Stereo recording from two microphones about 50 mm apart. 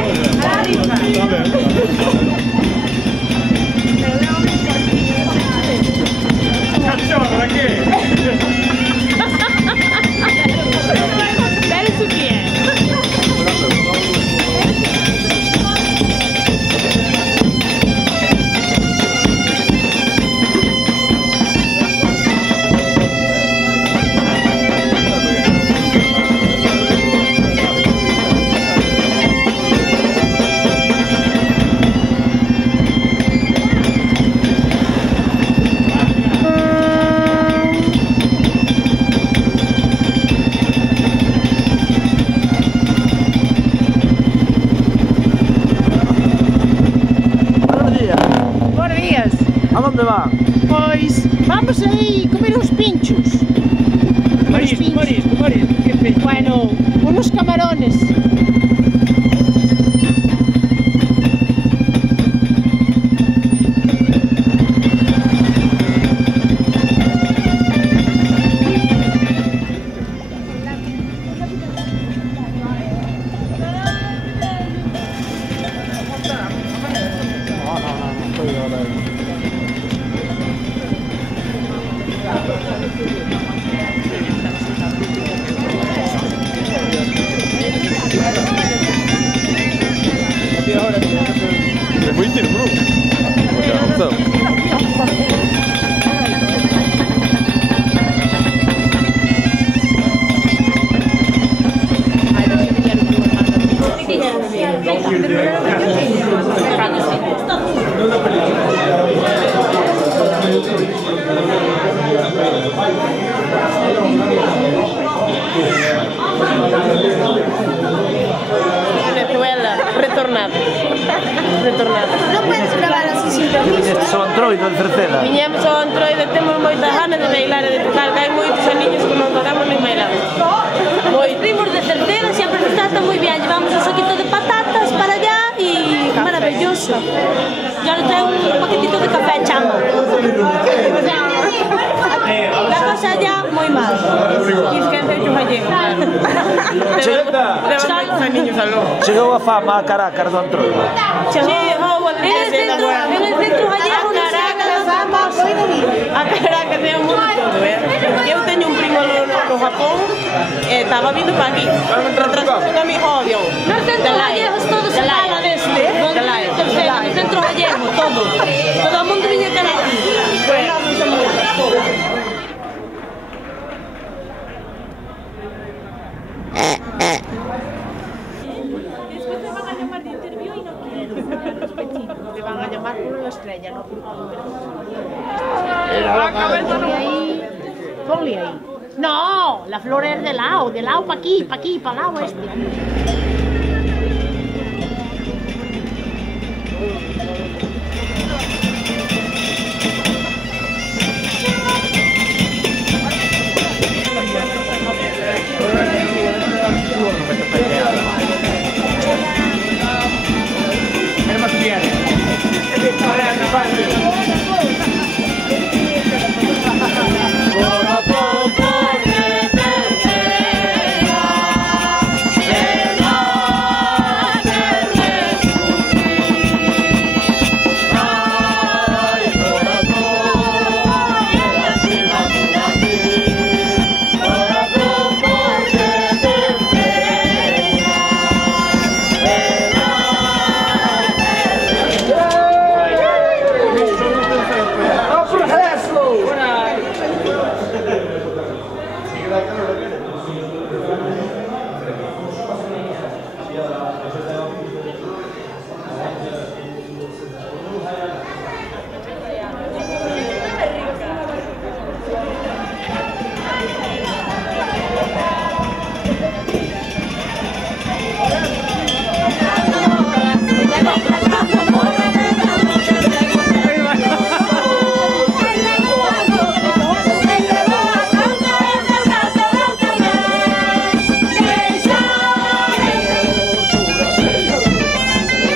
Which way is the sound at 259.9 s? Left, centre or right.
Centre.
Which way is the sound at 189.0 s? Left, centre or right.
Centre.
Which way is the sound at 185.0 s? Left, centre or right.
Centre.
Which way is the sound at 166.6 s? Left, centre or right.
Centre.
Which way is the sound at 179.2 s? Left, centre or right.
Centre.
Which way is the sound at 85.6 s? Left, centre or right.
Centre.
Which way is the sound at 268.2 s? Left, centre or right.
Centre.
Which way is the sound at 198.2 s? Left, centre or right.
Centre.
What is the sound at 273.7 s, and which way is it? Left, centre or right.
Music, centre.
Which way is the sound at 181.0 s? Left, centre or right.
Centre.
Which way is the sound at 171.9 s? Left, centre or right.
Centre.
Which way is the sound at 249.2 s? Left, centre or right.
Centre.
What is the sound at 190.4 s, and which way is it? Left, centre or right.
A woman's voice, centre.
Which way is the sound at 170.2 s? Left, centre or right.
Centre.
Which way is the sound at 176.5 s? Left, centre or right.
Centre.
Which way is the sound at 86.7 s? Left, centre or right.
Centre.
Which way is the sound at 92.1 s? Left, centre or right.
Centre.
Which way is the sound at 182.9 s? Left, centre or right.
Right.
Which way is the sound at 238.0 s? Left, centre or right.
Centre.